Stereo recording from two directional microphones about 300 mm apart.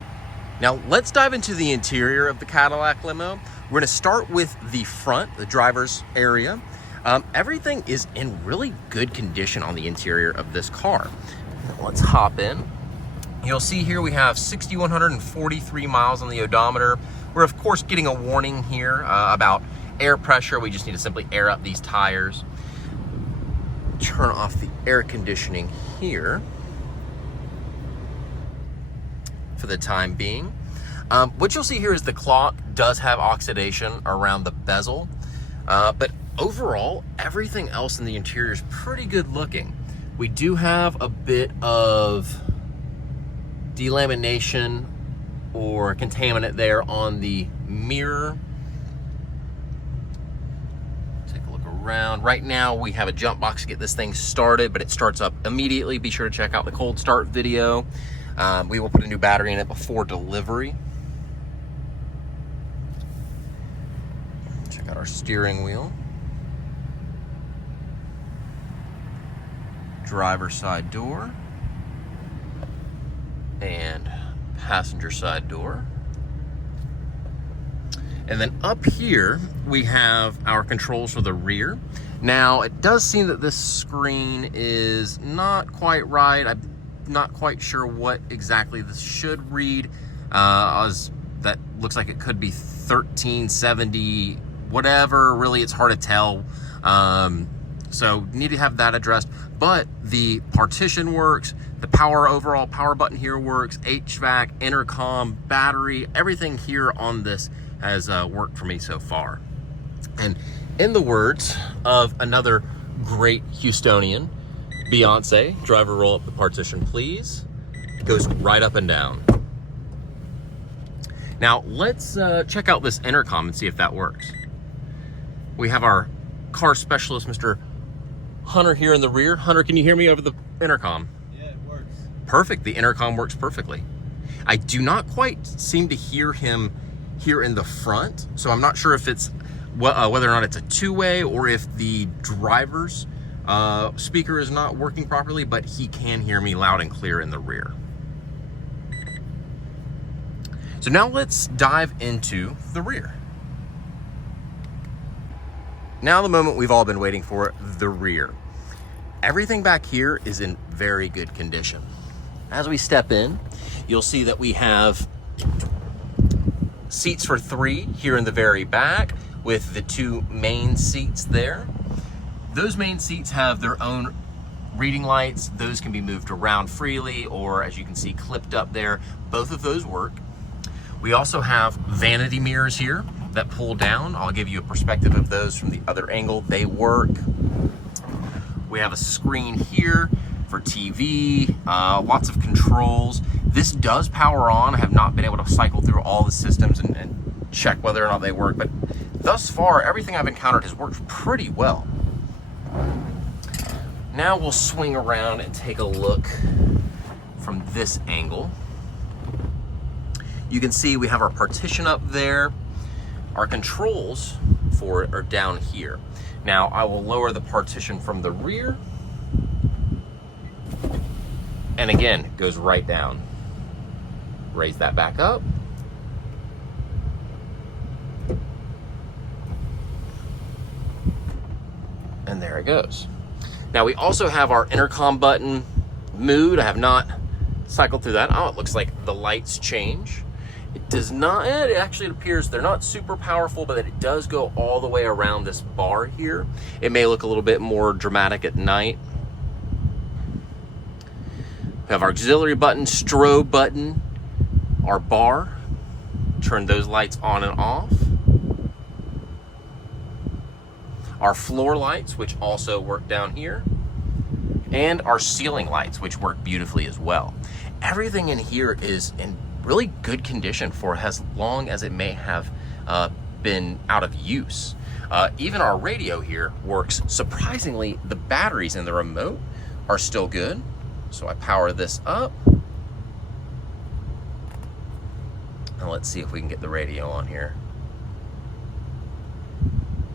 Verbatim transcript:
Now let's dive into the interior of the Cadillac limo. We're gonna start with the front, the driver's area. Um, everything is in really good condition on the interior of this car. Let's hop in. You'll see here we have six thousand one hundred forty-three miles on the odometer. We're of course getting a warning here uh, about air pressure. We just need to simply air up these tires. Turn off the air conditioning here for the time being. Um, what you'll see here is the clock does have oxidation around the bezel, uh, but overall, everything else in the interior is pretty good looking. We do have a bit of delamination or contaminant there on the mirror. Take a look around. Right now, we have a jump box to get this thing started, but it starts up immediately. Be sure to check out the cold start video. Um, we will put a new battery in it before delivery. Check out our steering wheel. Driver's side door. And passenger side door. And then up here, we have our controls for the rear. Now, it does seem that this screen is not quite right. I not quite sure what exactly this should read. Uh, was, that looks like it could be thirteen seventy, whatever. Really, it's hard to tell. Um, so need to have that addressed. But the partition works. The power overall power button here works. H V A C, intercom, battery, everything here on this has uh, worked for me so far. And in the words of another great Houstonian, Beyonce, driver roll up the partition, please. It goes right up and down. Now let's uh, check out this intercom and see if that works. We have our car specialist, Mister Hunter, here in the rear. Hunter, can you hear me over the intercom? Yeah, it works. Perfect, the intercom works perfectly. I do not quite seem to hear him here in the front, so I'm not sure if it's uh, whether or not it's a two-way or if the driver's Uh, speaker is not working properly, but he can hear me loud and clear in the rear. So now let's dive into the rear. Now the moment we've all been waiting for, the rear. Everything back here is in very good condition. As we step in, you'll see that we have seats for three here in the very back with the two main seats there. Those main seats have their own reading lights. Those can be moved around freely, or as you can see clipped up there, both of those work. We also have vanity mirrors here that pull down. I'll give you a perspective of those from the other angle. They work. We have a screen here for T V, uh, lots of controls. This does power on. I have not been able to cycle through all the systems and, and check whether or not they work, but thus far, everything I've encountered has worked pretty well. Now we'll swing around and take a look from this angle. You can see we have our partition up there. Our controls for it are down here. Now I will lower the partition from the rear. And again, it goes right down. Raise that back up. And there it goes. Now we also have our intercom button, mood. I have not cycled through that. Oh, it looks like the lights change. It does not, it actually appears they're not super powerful, but it does go all the way around this bar here. It may look a little bit more dramatic at night. We have our auxiliary button, strobe button, our bar. Turn those lights on and off. Our floor lights, which also work down here, and our ceiling lights, which work beautifully as well. Everything in here is in really good condition for as long as it may have uh, been out of use. Uh, even our radio here works. Surprisingly, the batteries in the remote are still good. So I power this up. And let's see if we can get the radio on here.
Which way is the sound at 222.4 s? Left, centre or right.
Centre.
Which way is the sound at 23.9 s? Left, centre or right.
Centre.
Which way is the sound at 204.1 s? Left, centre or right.
Centre.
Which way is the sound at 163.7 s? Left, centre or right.
Left.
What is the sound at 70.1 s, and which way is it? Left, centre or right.
Speech, centre.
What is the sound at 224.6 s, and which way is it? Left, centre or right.
Speech, centre.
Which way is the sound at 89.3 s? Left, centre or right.
Centre.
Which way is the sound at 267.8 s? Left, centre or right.
Centre.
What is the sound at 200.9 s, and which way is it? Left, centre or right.
Speech, centre.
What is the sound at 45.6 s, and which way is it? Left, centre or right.
Speech, centre.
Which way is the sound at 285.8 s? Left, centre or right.
Centre.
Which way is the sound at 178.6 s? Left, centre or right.
Centre.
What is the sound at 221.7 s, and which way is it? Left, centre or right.
Speech, centre.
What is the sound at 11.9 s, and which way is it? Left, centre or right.
Speech, centre.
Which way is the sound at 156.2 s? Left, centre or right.
Centre.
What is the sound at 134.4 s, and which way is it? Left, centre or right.
Speech, centre.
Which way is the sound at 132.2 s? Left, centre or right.
Centre.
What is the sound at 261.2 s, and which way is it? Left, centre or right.
Speech, centre.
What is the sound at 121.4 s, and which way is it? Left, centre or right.
Speech, centre.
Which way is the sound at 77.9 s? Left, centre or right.
Centre.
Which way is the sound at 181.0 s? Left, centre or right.
Centre.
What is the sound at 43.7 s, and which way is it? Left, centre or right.
Speech, centre.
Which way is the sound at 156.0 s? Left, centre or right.
Centre.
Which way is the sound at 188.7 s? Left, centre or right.
Centre.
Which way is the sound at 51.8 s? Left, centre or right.
Centre.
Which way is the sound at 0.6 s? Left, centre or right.
Centre.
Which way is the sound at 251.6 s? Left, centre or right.
Centre.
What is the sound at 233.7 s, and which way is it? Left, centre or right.
Speech, centre.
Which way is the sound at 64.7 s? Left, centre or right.
Centre.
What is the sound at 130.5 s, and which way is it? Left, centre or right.
Speech, centre.